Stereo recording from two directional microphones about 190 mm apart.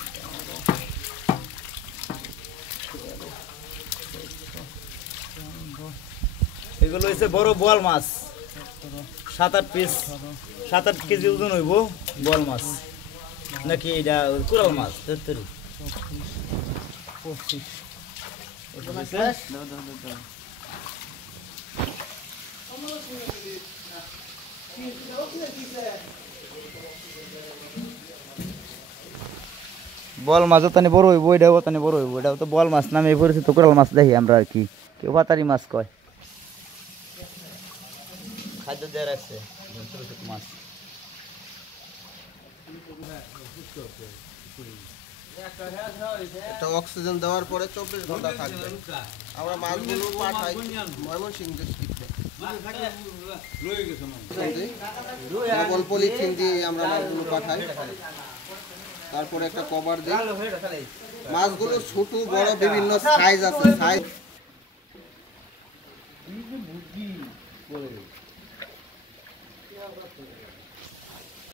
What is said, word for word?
এগুলো হচ্ছে বড় বোয়াল মাছ, সাত আট পিস সাত আট কেজি ওজন হইব বোয়াল মাছ নাকি এটা কুরাল মাছ তেত্তরি পঁচিশ বল মাছও তানি বড় হইব, এটাও তানি বড় হইব। এটাও তো বল মাছ নামে পরিচিত, কোরাল মাছ দেখি আমরা আর কি, কেউ পাতারি মাছ কয়। খাদ্য দেওয়া রাখছে ছোট ছোট মাছ। এটা অক্সিজেন দেওয়ার পরে চব্বিশ ঘন্টা থাকবে। আমরা মাছগুলো পাঠাই ময়মনসিংহ ডিস্ট্রিক্টে, ডবল পলিথিন দিয়ে আমরা মাছগুলো পাঠাই। তারপরে একটা কভার দিই। মাছগুলো ছোট বড় বিভিন্ন সাইজ আছে। সাইজ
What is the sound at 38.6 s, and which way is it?
Speech, 5° right (ahead or behind).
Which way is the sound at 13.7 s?
15° left (ahead or behind).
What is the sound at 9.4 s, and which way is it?
Speech, 20° left (ahead or behind).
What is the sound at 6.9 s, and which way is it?
Speech, 20° left (ahead or behind).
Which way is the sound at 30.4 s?
15° right (ahead or behind).